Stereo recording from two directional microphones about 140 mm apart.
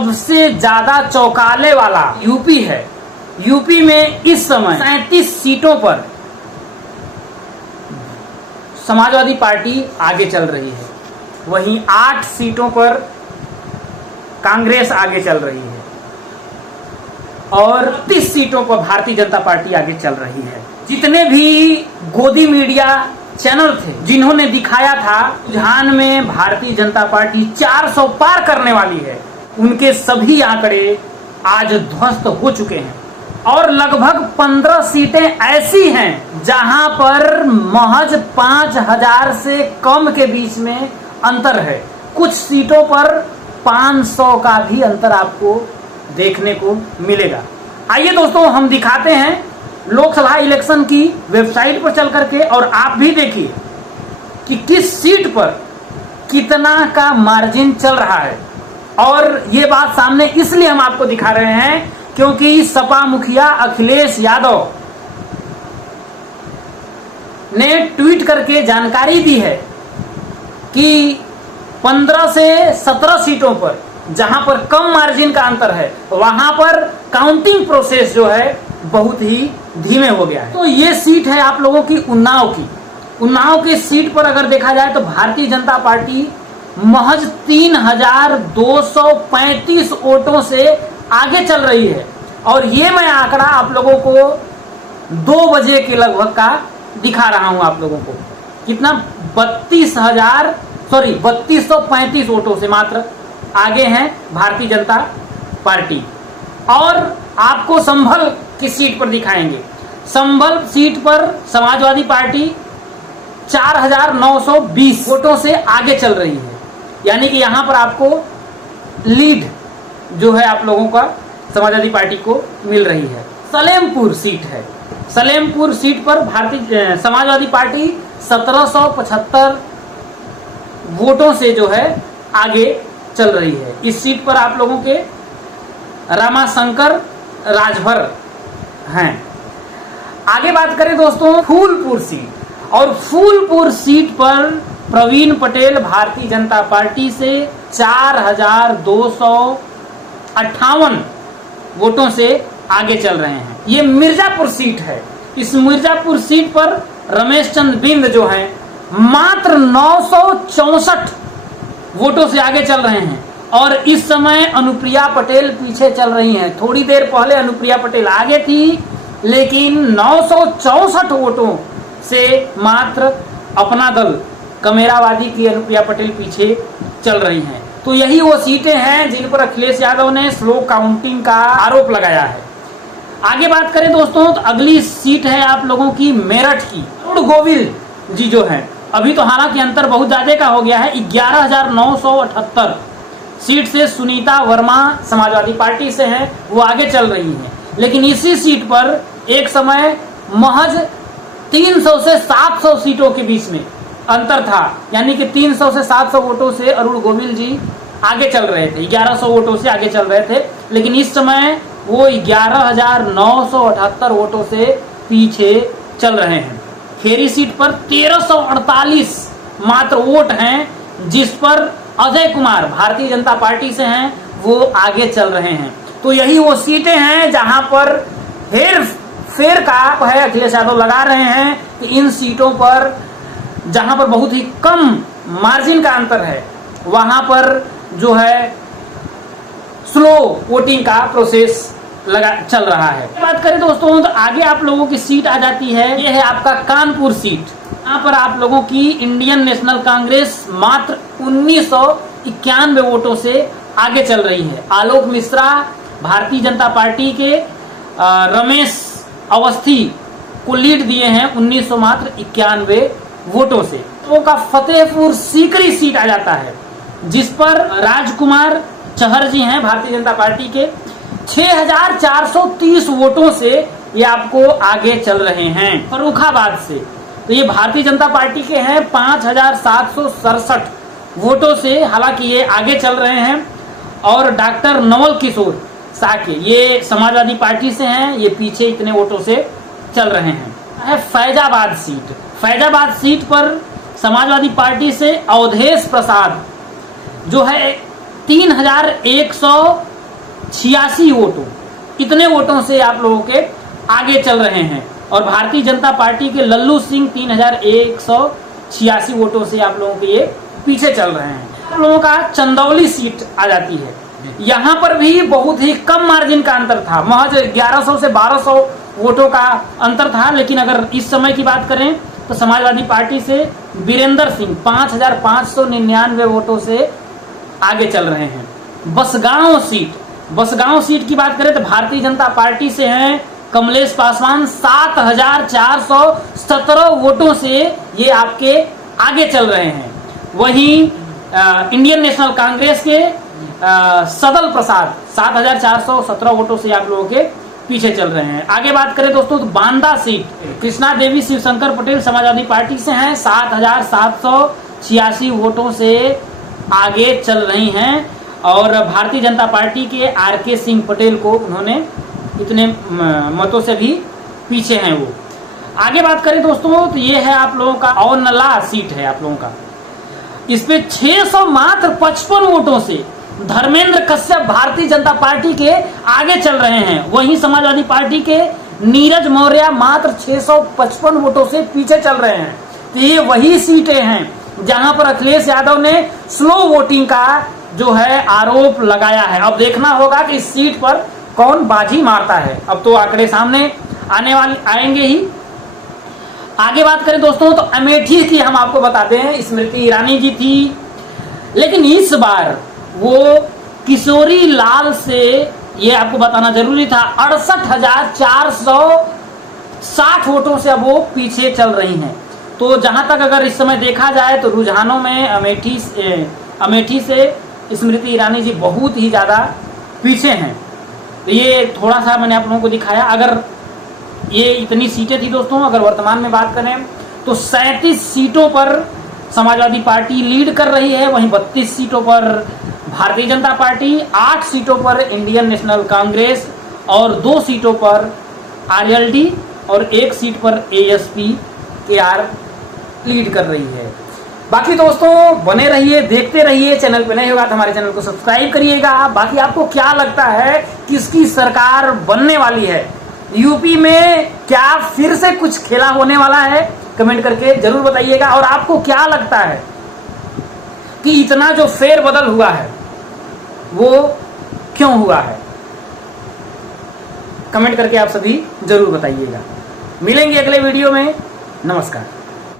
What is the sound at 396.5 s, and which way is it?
A woman's voice, 35° right (ahead or behind).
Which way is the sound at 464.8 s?
15° right (ahead or behind).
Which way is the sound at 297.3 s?
35° right (ahead or behind).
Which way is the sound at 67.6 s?
25° right (ahead or behind).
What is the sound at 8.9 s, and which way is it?
Speech, 25° right (ahead or behind).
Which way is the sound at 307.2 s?
35° right (ahead or behind).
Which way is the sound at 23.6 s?
25° right (ahead or behind).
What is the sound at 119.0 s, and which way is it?
Speech, 25° right (ahead or behind).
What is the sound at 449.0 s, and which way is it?
A woman's voice, 20° right (ahead or behind).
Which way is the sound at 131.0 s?
25° right (ahead or behind).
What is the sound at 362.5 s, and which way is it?
A woman's voice, 35° right (ahead or behind).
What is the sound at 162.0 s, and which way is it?
Speech, 30° right (ahead or behind).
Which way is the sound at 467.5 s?
25° right (ahead or behind).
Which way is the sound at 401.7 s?
30° right (ahead or behind).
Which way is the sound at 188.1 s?
30° right (ahead or behind).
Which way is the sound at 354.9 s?
35° right (ahead or behind).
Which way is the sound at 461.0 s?
25° right (ahead or behind).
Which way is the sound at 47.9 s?
20° right (ahead or behind).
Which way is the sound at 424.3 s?
40° right (ahead or behind).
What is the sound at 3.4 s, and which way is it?
Speech, 25° right (ahead or behind).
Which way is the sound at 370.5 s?
35° right (ahead or behind).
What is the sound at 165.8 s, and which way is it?
A woman's voice, 25° right (ahead or behind).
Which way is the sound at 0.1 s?
20° right (ahead or behind).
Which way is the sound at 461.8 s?
10° right (ahead or behind).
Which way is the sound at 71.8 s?
25° right (ahead or behind).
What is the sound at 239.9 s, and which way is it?
A man's voice, 25° right (ahead or behind).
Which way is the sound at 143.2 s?
30° right (ahead or behind).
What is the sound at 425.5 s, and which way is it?
A woman's voice, 35° right (ahead or behind).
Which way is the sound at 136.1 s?
30° right (ahead or behind).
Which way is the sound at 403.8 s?
35° right (ahead or behind).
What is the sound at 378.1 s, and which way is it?
A woman's voice, 35° right (ahead or behind).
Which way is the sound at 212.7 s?
35° right (ahead or behind).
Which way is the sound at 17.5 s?
20° right (ahead or behind).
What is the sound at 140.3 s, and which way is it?
Speech, 20° right (ahead or behind).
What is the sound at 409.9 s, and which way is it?
A woman's voice, 35° right (ahead or behind).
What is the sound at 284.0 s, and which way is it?
Speech, 35° right (ahead or behind).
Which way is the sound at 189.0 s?
35° right (ahead or behind).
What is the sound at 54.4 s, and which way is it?
A woman's voice, 25° right (ahead or behind).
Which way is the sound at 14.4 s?
20° right (ahead or behind).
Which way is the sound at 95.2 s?
20° right (ahead or behind).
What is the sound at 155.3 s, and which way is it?
Speech, 35° right (ahead or behind).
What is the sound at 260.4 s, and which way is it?
A woman's voice, 30° right (ahead or behind).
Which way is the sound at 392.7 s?
35° right (ahead or behind).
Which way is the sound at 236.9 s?
25° right (ahead or behind).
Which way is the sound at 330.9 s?
35° right (ahead or behind).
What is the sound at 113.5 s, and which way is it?
Speech, 25° right (ahead or behind).